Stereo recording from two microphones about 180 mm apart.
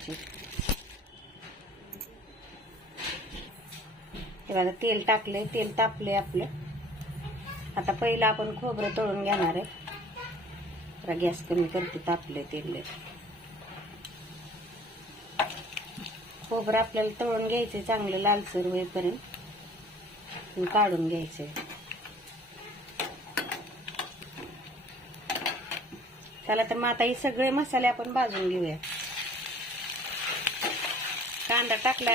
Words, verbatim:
हे बघा तेल टाकले, तेल तापले आपलं. आता पहिलं आपण खोबरं तळून घेणार आहे. जरा गॅस कमी करते, तापले तेल. खोबरं आपल्याला तळून घ्यायचे चांगलं लालसर होईपर्यंत, काढून घ्यायचे. चला तर मग आता हे सगळे मसाले आपण भाजून घेऊया. कांदा टाकला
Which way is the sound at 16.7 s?
15° right (ahead or behind).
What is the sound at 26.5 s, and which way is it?
A woman's voice, 10° right (ahead or behind).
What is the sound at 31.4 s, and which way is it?
Speech, 15° right (ahead or behind).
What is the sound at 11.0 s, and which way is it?
Speech, 10° right (ahead or behind).